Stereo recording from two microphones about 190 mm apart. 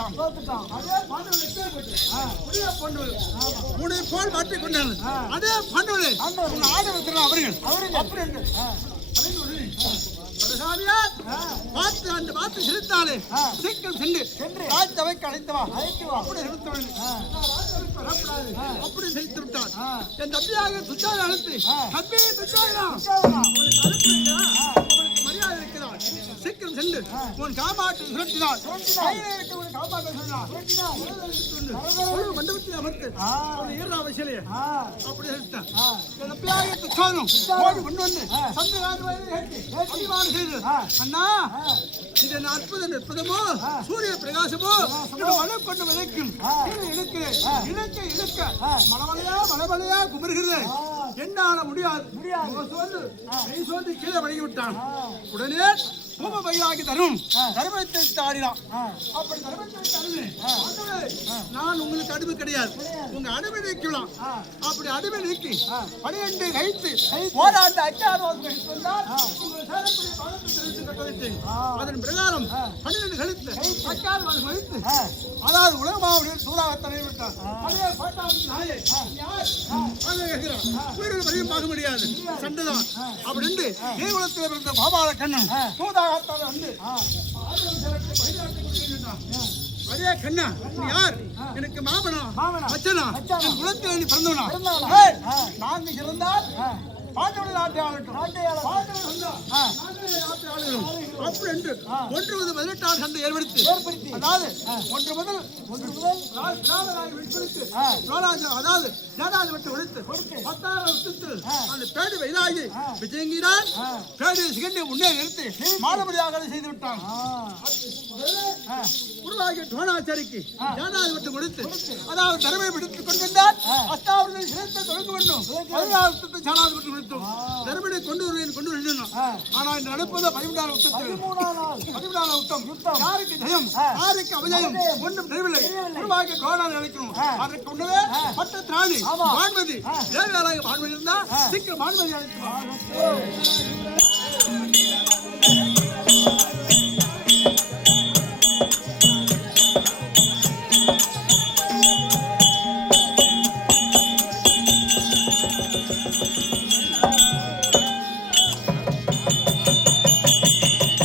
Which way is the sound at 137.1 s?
15° left (ahead or behind).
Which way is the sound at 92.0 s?
5° left (ahead or behind).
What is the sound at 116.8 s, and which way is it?
Speech, 5° left (ahead or behind).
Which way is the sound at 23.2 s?
5° left (ahead or behind).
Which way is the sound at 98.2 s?
15° left (ahead or behind).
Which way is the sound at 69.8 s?
5° left (ahead or behind).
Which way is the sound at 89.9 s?
5° left (ahead or behind).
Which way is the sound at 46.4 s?
10° right (ahead or behind).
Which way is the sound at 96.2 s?
15° left (ahead or behind).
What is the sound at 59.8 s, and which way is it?
Speech, 5° right (ahead or behind).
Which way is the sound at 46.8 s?
10° left (ahead or behind).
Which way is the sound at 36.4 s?
25° left (ahead or behind).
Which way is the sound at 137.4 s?
Centre (ahead or behind).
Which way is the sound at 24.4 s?
5° left (ahead or behind).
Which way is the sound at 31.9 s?
10° left (ahead or behind).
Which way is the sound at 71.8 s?
5° left (ahead or behind).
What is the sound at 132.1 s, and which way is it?
Speech, centre (ahead or behind).